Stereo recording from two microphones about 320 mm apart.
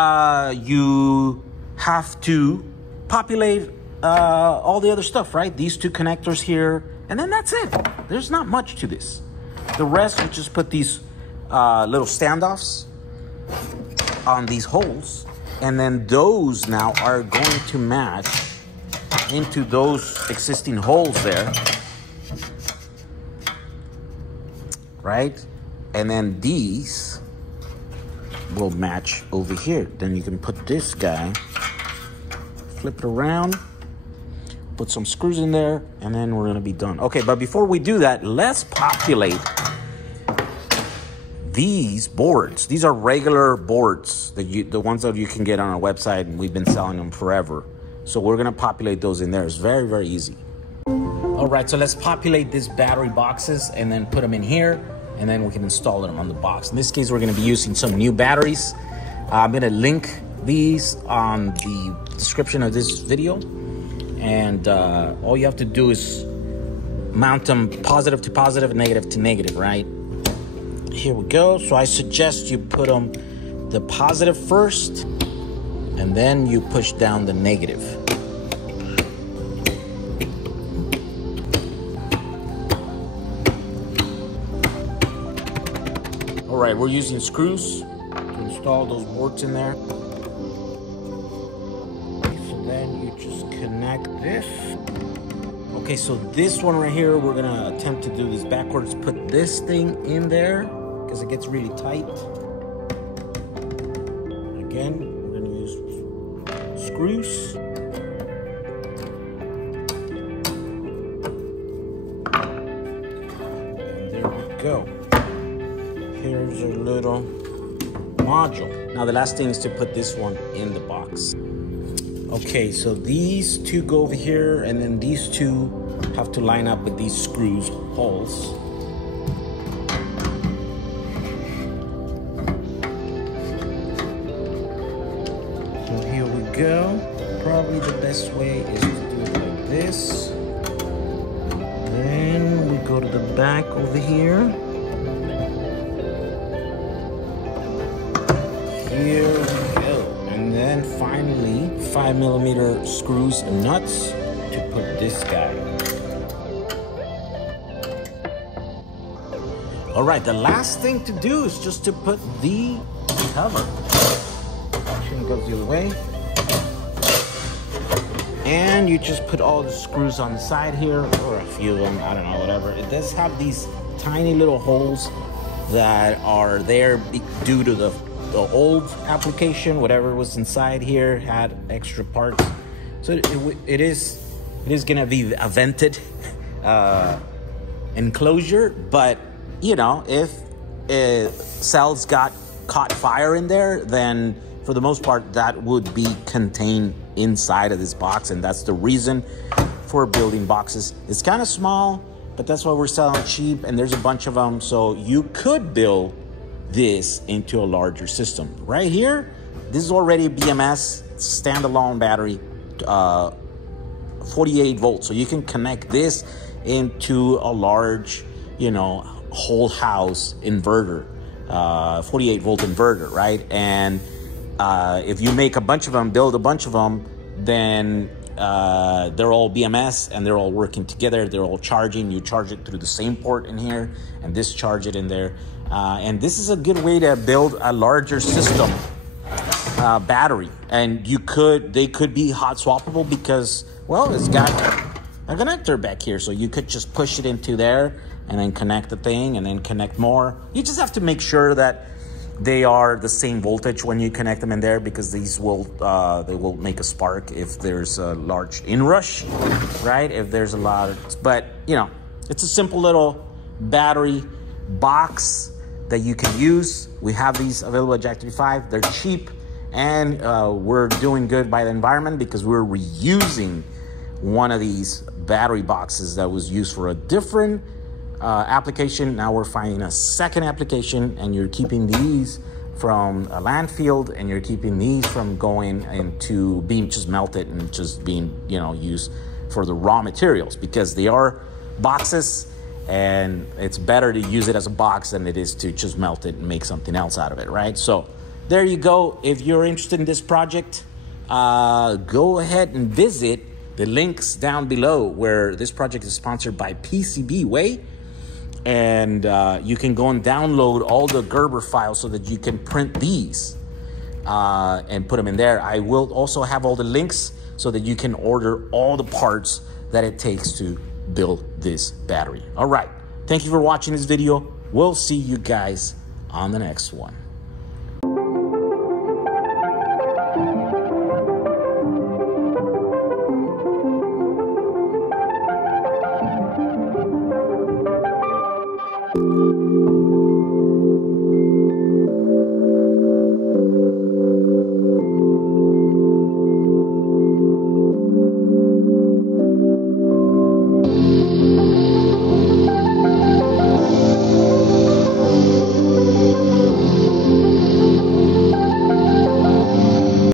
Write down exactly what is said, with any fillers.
Uh, you have to populate uh, all the other stuff, right? These two connectors here, and then that's it. There's not much to this. The rest, you just put these uh, little standoffs on these holes, and then those now are going to match into those existing holes there, right? And then these will match over here. Then you can put this guy, flip it around, put some screws in there, and then we're gonna be done. Okay, but before we do that, let's populate these boards. These are regular boards, that you, the ones that you can get on our website, and we've been selling them forever. So we're gonna populate those in there. It's very, very easy. All right, so let's populate these battery boxes and then put them in here, and then we can install them on the box. In this case, we're gonna be using some new batteries. Uh, I'm gonna link these on the description of this video. And uh, all you have to do is mount them positive to positive, negative to negative, right? Here we go. So I suggest you put them the positive first, and then you push down the negative. All right, we're using screws to install those boards in there. So then you just connect this. Okay, so this one right here, we're gonna attempt to do this backwards. Put this thing in there, because it gets really tight. Again, we're gonna use screws. And there we go. Here's our little module. Now the last thing is to put this one in the box. Okay, so these two go over here, and then these two have to line up with these screws, holes. So here we go. Probably the best way is to do it like this. Then we go to the back over here. Here we go. And then finally, five millimeter screws and nuts to put this guy. All right, the last thing to do is just to put the cover. Actually, it goes the other way. And you just put all the screws on the side here, or a few of them, I don't know, whatever. It does have these tiny little holes that are there due to the the old application. Whatever was inside here had extra parts, so it, it, it is it is gonna be a vented uh, enclosure, but you know, if uh, cells got caught fire in there, then for the most part that would be contained inside of this box, and that's the reason for building boxes. It's kind of small, but that's why we're selling cheap, and there's a bunch of them, so you could build this into a larger system. Right here, this is already a B M S standalone battery, uh, forty-eight volts, so you can connect this into a large, you know, whole house inverter, uh, forty-eight volt inverter, right? And uh, if you make a bunch of them, build a bunch of them, then uh, they're all B M S and they're all working together. They're all charging. You charge it through the same port in here and discharge it in there. Uh, and this is a good way to build a larger system uh, battery. And you could, they could be hot swappable because, well, it's got a connector back here, so you could just push it into there and then connect the thing and then connect more. You just have to make sure that they are the same voltage when you connect them in there, because these will uh, they will make a spark if there's a large inrush, right? If there's a lot of, but you know, it's a simple little battery box that you can use. We have these available at Jack thirty-five. They're cheap, and uh, we're doing good by the environment because we're reusing one of these battery boxes that was used for a different uh, application. Now we're finding a second application, and you're keeping these from a landfill, and you're keeping these from going into being just melted and just being, you know, used for the raw materials, because they are boxes, and it's better to use it as a box than it is to just melt it and make something else out of it, right? So there you go. If you're interested in this project, uh, go ahead and visit the links down below, where this project is sponsored by PCBWay, and uh, you can go and download all the Gerber files so that you can print these uh, and put them in there. I will also have all the links so that you can order all the parts that it takes to build this battery. All right, thank you for watching this video. We'll see you guys on the next one.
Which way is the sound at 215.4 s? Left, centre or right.
Centre.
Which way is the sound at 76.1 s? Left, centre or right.
Centre.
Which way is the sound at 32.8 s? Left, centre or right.
Centre.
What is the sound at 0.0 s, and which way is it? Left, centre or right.
Mantra, centre.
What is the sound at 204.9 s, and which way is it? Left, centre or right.
Speech, centre.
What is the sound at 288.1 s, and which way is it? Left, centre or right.
Speech, left.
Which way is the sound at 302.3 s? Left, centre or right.
Left.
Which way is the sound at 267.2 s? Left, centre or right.
Centre.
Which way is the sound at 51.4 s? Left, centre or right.
Centre.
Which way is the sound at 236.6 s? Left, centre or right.
Left.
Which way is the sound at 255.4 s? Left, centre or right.
Left.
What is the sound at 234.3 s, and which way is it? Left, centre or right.
Speech, left.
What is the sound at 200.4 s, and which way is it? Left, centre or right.
Speech, centre.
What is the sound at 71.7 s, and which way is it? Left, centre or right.
Speech, centre.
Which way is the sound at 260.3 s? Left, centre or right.
Left.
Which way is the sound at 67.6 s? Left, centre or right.
Left.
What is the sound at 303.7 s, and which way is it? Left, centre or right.
Speech, centre.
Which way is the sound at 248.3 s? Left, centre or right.
Centre.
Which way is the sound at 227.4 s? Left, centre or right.
Left.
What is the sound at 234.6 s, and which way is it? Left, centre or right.
Speech, centre.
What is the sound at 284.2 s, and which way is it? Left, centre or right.
Speech, left.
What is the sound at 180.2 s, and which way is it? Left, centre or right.
Speech, left.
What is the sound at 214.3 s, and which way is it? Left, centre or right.
Speech, centre.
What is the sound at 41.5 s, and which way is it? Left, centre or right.
Speech, centre.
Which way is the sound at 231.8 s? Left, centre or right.
Centre.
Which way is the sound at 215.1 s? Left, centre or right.
Left.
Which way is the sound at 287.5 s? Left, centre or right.
Centre.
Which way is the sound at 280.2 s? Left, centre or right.
Left.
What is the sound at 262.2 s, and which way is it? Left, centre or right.
Speech, centre.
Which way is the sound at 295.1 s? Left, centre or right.
Left.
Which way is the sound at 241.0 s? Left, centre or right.
Centre.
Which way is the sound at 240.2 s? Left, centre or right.
Left.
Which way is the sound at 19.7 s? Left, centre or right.
Centre.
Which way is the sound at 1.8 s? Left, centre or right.
Centre.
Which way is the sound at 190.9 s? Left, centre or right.
Left.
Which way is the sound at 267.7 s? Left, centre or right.
Left.